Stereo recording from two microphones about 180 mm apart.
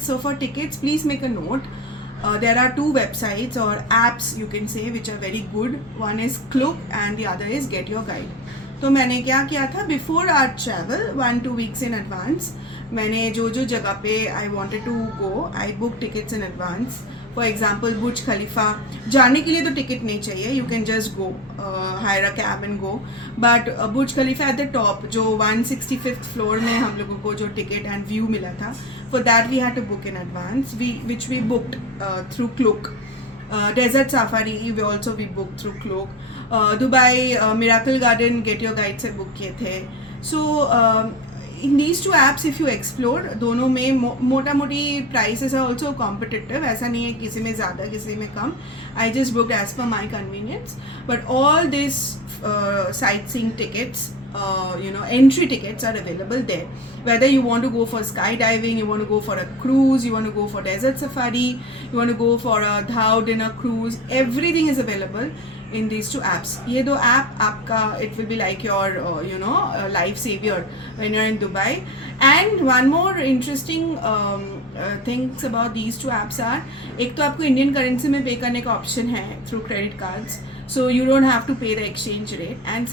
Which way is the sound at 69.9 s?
30° left (ahead or behind).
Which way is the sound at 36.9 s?
30° left (ahead or behind).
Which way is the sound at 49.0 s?
25° left (ahead or behind).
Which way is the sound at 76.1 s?
35° left (ahead or behind).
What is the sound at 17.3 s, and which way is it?
A woman's voice, 25° left (ahead or behind).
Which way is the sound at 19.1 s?
25° left (ahead or behind).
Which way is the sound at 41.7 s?
30° left (ahead or behind).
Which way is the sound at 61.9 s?
30° left (ahead or behind).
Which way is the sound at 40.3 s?
30° left (ahead or behind).